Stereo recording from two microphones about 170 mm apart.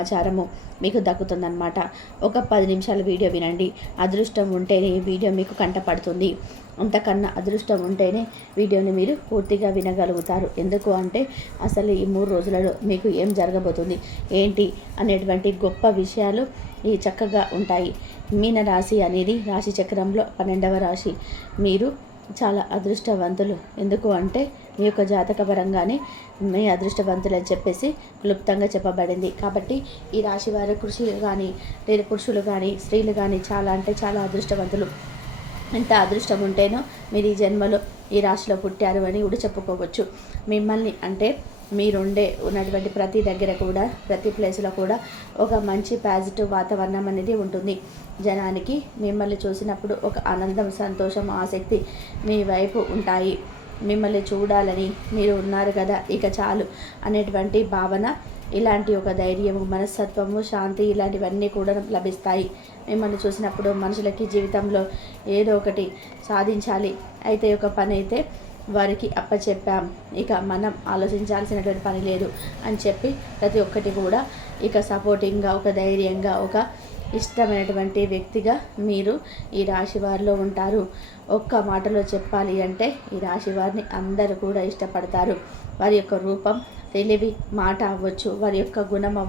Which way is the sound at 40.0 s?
25° left (ahead or behind).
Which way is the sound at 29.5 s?
30° left (ahead or behind).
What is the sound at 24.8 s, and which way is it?
A woman's voice, 15° left (ahead or behind).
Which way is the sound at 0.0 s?
20° left (ahead or behind).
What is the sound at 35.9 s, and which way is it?
A woman's voice, 20° left (ahead or behind).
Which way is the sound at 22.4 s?
15° left (ahead or behind).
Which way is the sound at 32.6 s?
20° left (ahead or behind).